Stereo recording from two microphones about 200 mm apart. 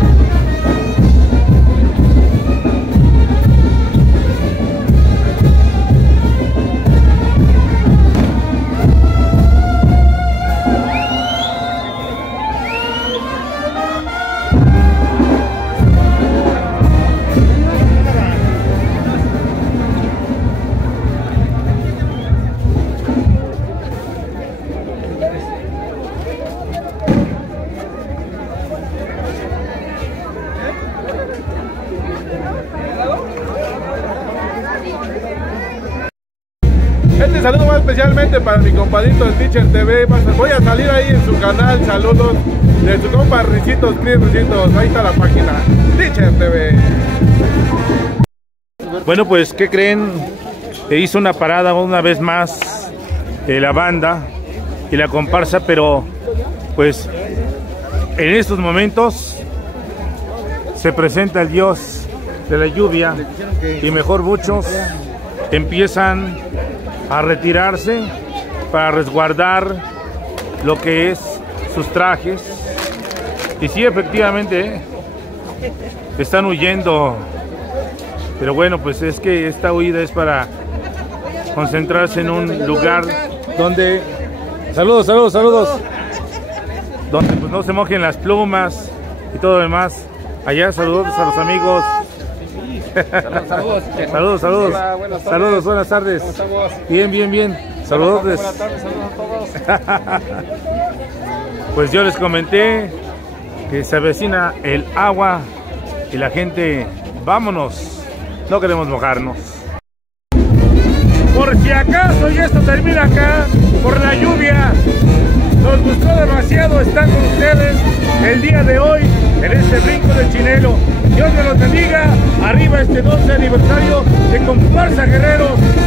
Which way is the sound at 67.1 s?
15° left (ahead or behind).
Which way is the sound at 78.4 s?
5° right (ahead or behind).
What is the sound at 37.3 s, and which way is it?
Speech, 10° left (ahead or behind).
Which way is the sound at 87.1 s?
10° right (ahead or behind).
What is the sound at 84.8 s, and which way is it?
A man's voice, 20° right (ahead or behind).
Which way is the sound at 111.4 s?
5° left (ahead or behind).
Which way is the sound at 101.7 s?
10° left (ahead or behind).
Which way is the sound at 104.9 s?
5° left (ahead or behind).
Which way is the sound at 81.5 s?
10° right (ahead or behind).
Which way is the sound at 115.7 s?
5° right (ahead or behind).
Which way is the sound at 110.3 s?
45° left (ahead or behind).